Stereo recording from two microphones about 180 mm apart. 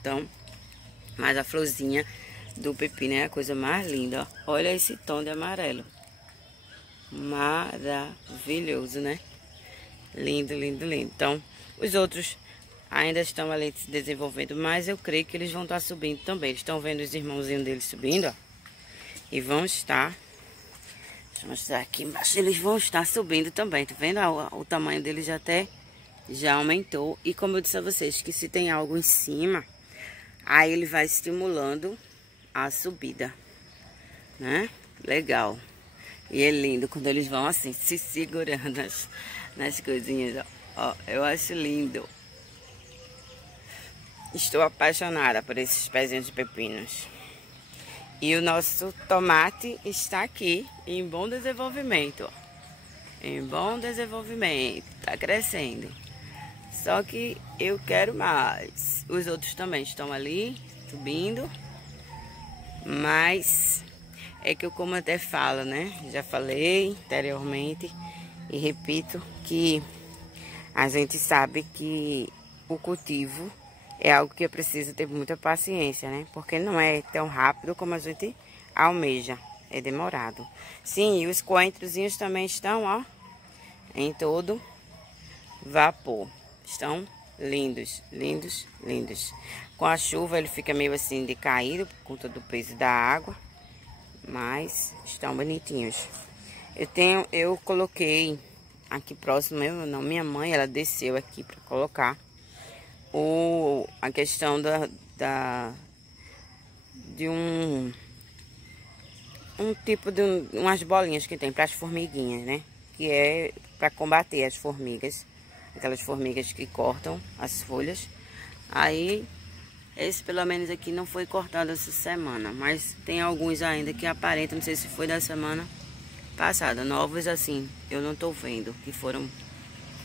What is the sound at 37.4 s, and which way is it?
Speech, 15° right (ahead or behind).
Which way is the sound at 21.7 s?
10° right (ahead or behind).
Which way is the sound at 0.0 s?
Centre (ahead or behind).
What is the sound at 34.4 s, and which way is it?
Speech, centre (ahead or behind).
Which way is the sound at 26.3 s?
25° right (ahead or behind).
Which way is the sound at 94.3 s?
5° right (ahead or behind).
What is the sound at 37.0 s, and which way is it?
Speech, 30° right (ahead or behind).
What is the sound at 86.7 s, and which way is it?
Speech, centre (ahead or behind).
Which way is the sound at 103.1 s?
5° right (ahead or behind).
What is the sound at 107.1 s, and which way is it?
Speech, 5° right (ahead or behind).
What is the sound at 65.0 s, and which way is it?
Speech, centre (ahead or behind).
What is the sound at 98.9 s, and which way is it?
Speech, 5° left (ahead or behind).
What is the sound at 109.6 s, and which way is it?
Speech, 5° right (ahead or behind).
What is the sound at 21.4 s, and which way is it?
Speech, 10° right (ahead or behind).